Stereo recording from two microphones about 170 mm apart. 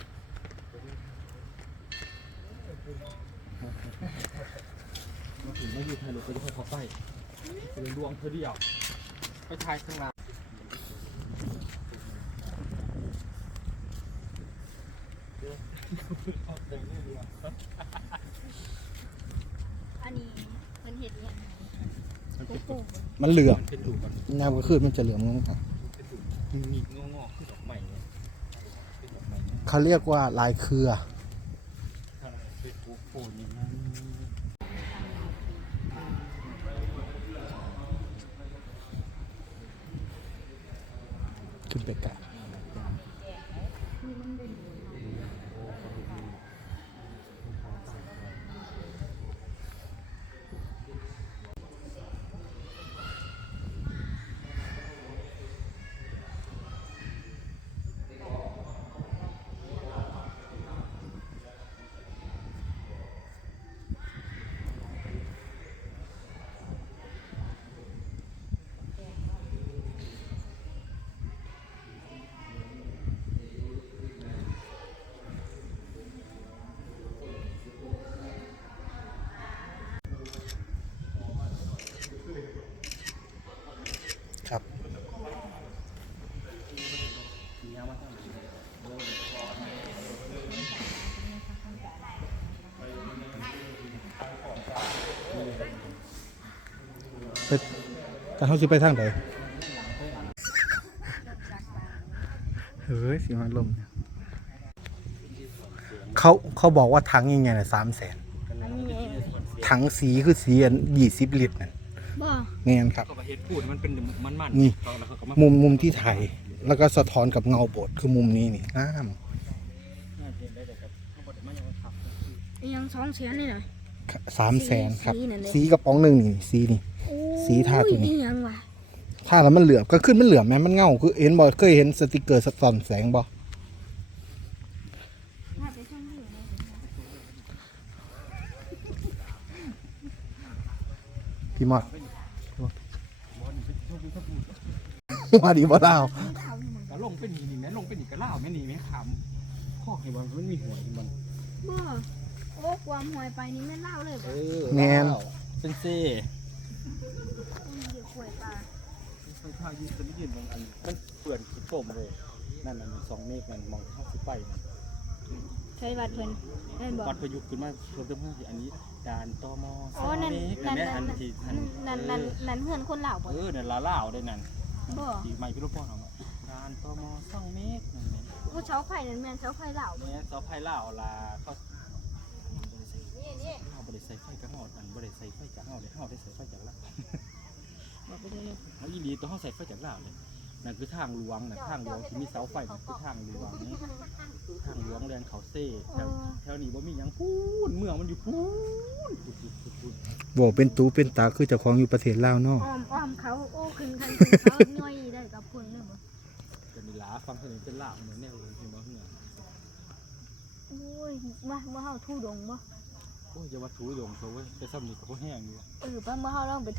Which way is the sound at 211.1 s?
20° right (ahead or behind).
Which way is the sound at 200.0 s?
50° right (ahead or behind).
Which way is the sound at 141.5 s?
20° right (ahead or behind).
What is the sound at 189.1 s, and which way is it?
Speech, 40° right (ahead or behind).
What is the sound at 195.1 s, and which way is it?
Cricket, 40° right (ahead or behind).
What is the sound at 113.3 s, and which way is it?
Speech, 35° right (ahead or behind).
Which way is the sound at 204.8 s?
30° right (ahead or behind).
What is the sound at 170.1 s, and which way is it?
Speech, 40° right (ahead or behind).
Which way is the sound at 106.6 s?
90° right.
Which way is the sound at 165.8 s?
40° right (ahead or behind).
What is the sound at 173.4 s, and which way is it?
Speech, 40° right (ahead or behind).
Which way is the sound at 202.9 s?
25° right (ahead or behind).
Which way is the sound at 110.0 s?
15° right (ahead or behind).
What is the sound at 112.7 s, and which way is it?
Speech, 45° right (ahead or behind).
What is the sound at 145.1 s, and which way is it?
Speech, 25° right (ahead or behind).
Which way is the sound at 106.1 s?
90° right.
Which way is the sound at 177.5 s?
35° right (ahead or behind).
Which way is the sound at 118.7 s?
55° right (ahead or behind).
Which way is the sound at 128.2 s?
20° right (ahead or behind).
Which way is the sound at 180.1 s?
40° right (ahead or behind).